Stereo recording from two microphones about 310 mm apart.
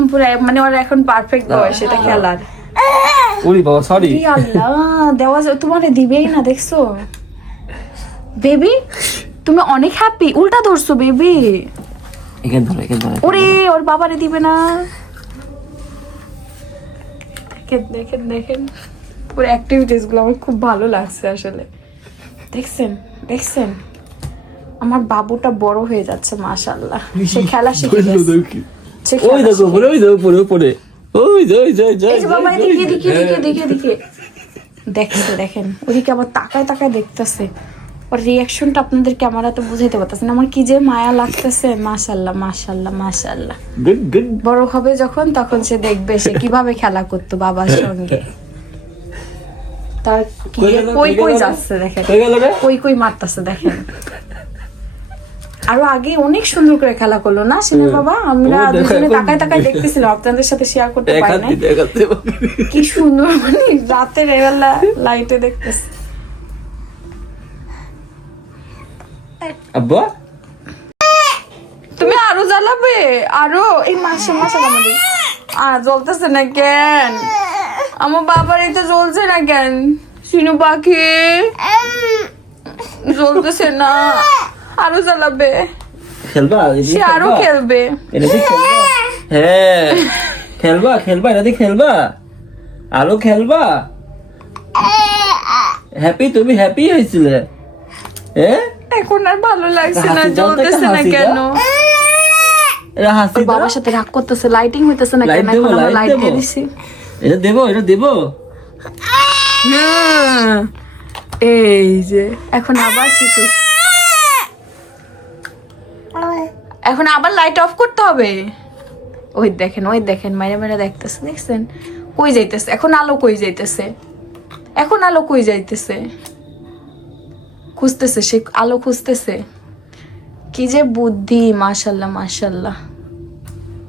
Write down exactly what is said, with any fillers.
পুরো মানে ওরা এখন পারফেক্ট বয়স এটা খেলার। ওরে বাবা সরি আল্লাহ দেওয়া তোমারে দিবেই না দেখছো বেবি তুমি অনেক হ্যাপি উল্টা ধরছো বেবি এখান ধরে এখান ধরে ওরে ওর বাবারে দিবে না দেখেন দেখেন দেখেন পুরো অ্যাক্টিভিটিস গুলো আমার খুব ভালো লাগছে আসলে দেখছেন দেখছেন আমার বাবুটা বড় হয়ে যাচ্ছে মাশাআল্লাহ সে খেলা শিখে গেছে ওই দেখো পরে ওই দেখো পরে পরে ওই যাই যাই যাই এই বাবা দেখে দেখে দেখে দেখে দেখে দেখতে দেখেন ওদিকে আবার তাকায় তাকায় দেখতেছে ওর রিঅ্যাকশনটা আপনাদের ক্যামেরাতে বুঝাইতে পারতেছেন আমার কি যে মায়া লাগতেছে মাশাআল্লাহ মাশাআল্লাহ মাশাআল্লাহ গুড গুড বড় হবে যখন তখন সে দেখবে সে কিভাবে খেলা করতে বাবার সঙ্গে তার কি কই কই যাচ্ছে দেখেন কই কই মারতেছে দেখেন আরো আগে অনেক সুন্দর করে খেলা করলো না সিনে বাবা আমরা দুজনে তাকায় তাকায় দেখতেছিলাম আপনাদের সাথে শেয়ার করতে পারি না কি সুন্দর মানে রাতের বেলা লাইটে দেখতেছি আব্বা তুমি আরো জ্বালাবে আরো এই মাসে মাসে আমাদের আর জ্বলতেছে না কেন আমার বাবার এটা জ্বলছে না কেন সিনু পাখি জ্বলতেছে না আরো জ্বালাবে খেলবা সে আরো খেলবে এটা দিয়ে খেলবা হ্যাঁ খেলবা খেলবা এটা দিয়ে খেলবা আরো খেলবা হ্যাপি তুমি হ্যাপি হইছিলে হ্যাঁ এখন আর ভালো লাগছে না জ্বলতেছে না কেন এরা হাসি বাবার সাথে রাগ করতেছে লাইটিং হইতেছে না কেন এখন আমরা লাইট দিয়ে দিছি এটা দেব এটা দেব হ্যাঁ এই যে এখন আবার শিখু এখন আবার লাইট অফ করতে হবে ওই দেখেন ওই দেখেন মাইরা মাইরা দেখতেছে দেখছেন কই যাইতেছে এখন আলো কই যাইতেছে এখন আলো কই যাইতেছে খুঁজতেছে সে আলো খুঁজতেছে কি যে বুদ্ধি মাশাআল্লাহ মাশাআল্লাহ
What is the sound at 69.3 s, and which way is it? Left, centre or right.
Speech, centre.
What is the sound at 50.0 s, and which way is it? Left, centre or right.
Speech, centre.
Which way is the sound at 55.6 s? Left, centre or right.
Centre.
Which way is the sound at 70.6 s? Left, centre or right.
Centre.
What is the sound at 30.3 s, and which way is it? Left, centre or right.
A man's voice, centre.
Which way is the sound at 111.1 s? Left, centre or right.
Centre.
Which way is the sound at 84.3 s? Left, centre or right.
Centre.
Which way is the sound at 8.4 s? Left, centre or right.
Centre.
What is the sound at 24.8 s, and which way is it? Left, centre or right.
A woman's voice, centre.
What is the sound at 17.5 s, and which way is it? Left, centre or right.
A woman's voice, centre.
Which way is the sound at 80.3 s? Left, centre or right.
Centre.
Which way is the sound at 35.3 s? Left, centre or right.
Centre.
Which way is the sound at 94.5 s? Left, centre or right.
Centre.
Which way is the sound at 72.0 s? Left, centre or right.
Centre.